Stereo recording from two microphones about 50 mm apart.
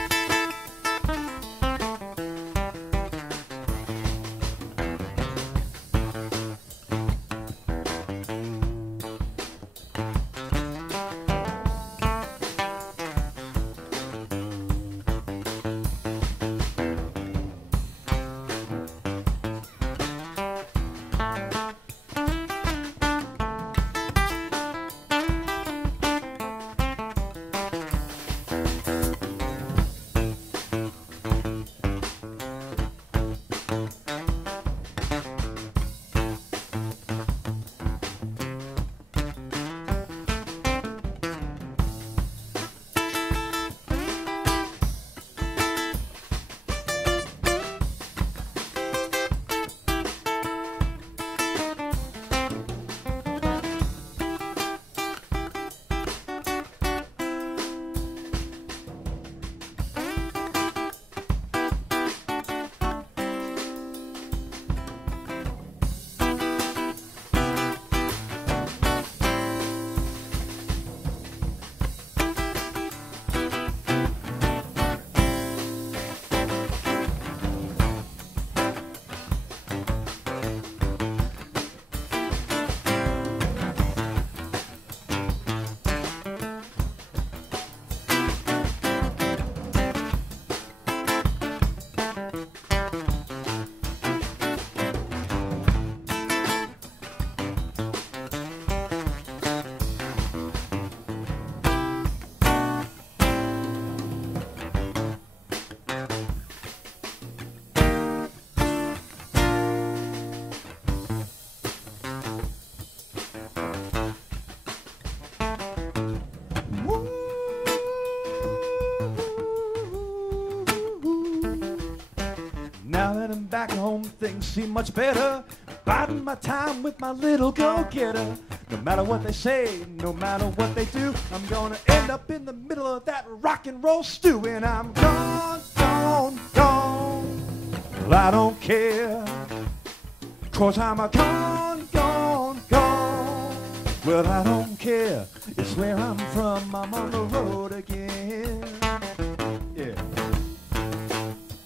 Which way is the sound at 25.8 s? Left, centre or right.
Centre.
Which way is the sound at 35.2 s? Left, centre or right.
Right.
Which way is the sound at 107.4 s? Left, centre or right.
Centre.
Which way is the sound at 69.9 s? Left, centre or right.
Right.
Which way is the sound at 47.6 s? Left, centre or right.
Centre.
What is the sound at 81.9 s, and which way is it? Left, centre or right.
Music, centre.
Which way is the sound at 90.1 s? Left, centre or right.
Centre.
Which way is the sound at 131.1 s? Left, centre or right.
Centre.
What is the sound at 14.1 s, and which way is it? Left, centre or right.
Music, centre.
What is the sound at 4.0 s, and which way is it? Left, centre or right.
Music, right.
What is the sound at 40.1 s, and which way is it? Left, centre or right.
Music, centre.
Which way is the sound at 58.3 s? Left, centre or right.
Right.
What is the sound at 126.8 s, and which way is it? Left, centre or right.
Music, centre.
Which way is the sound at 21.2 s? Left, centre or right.
Centre.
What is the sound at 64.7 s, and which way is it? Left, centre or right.
Music, centre.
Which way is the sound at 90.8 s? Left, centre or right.
Centre.